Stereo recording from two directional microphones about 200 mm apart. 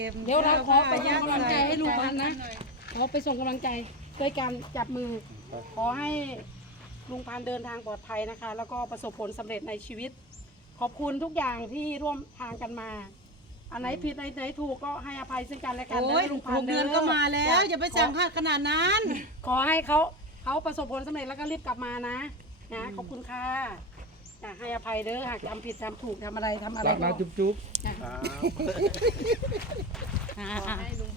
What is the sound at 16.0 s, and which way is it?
Speech, 60° right (ahead or behind).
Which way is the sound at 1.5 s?
50° left (ahead or behind).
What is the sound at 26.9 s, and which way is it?
Speech, 50° right (ahead or behind).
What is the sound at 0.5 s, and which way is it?
Speech, 60° right (ahead or behind).